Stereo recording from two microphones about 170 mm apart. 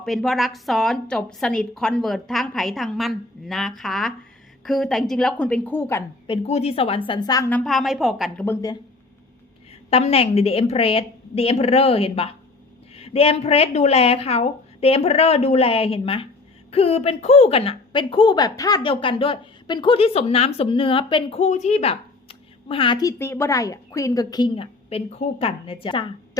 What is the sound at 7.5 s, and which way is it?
A woman's voice, centre (ahead or behind).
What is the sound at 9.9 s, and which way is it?
A woman's voice, 35° left (ahead or behind).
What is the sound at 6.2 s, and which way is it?
A woman's voice, 35° left (ahead or behind).